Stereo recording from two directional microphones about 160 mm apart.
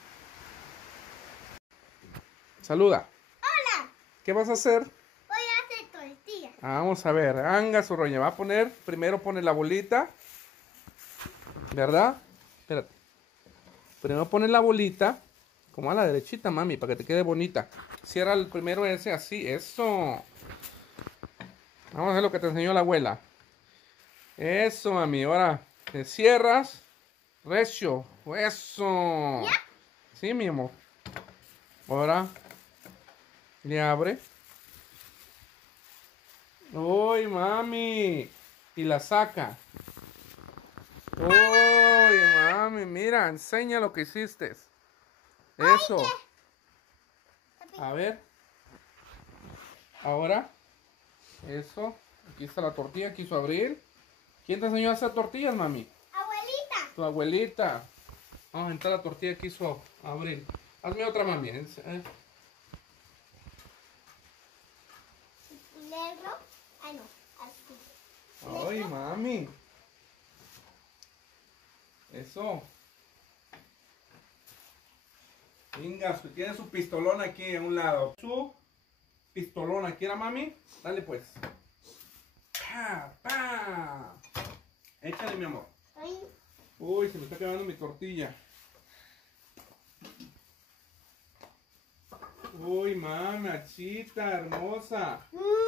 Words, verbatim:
Saluda. Hola. ¿Qué vas a hacer? Voy a hacer tortillas. Ah, vamos a ver. Anga Sorroña. Va a poner, primero pone la bolita. ¿Verdad? Espérate. Primero pone la bolita. Como a la derechita, mami, para que te quede bonita. Cierra el primero ese así. Eso. Vamos a hacer lo que te enseñó la abuela. Eso, mami. Ahora te cierras. Recio. Eso. ¿Ya? Sí, mi amor. Ahora le abre. ¡Uy, mami! Y la saca. ¡Uy, mami! Mira, enseña lo que hiciste. Eso. A ver. Ahora. Eso. Aquí está la tortilla. Quiso abrir. ¿Quién te enseñó a hacer tortillas, mami? Abuelita. Tu abuelita. Vamos a entrar la tortilla. Quiso abrir. Hazme otra, mami. ¿Eh? Negro. Ay, no. Así. Ay, mami. Eso. Venga, tiene su pistolón aquí a un lado. Su pistolón aquí, ¿era, mami? Dale, pues. Pa, pa. Échale, mi amor. Ay. Uy, se me está quedando mi tortilla. Uy, mamachita hermosa.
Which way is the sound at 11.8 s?
15° left (ahead or behind).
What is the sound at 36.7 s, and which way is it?
Speech, 10° left (ahead or behind).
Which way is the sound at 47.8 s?
45° left (ahead or behind).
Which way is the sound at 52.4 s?
40° left (ahead or behind).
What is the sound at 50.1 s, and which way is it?
Speech, 65° left (ahead or behind).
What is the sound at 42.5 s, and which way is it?
Speech, 15° left (ahead or behind).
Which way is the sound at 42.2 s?
5° left (ahead or behind).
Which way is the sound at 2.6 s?
5° right (ahead or behind).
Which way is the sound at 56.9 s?
35° left (ahead or behind).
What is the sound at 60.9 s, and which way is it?
Speech, 65° left (ahead or behind).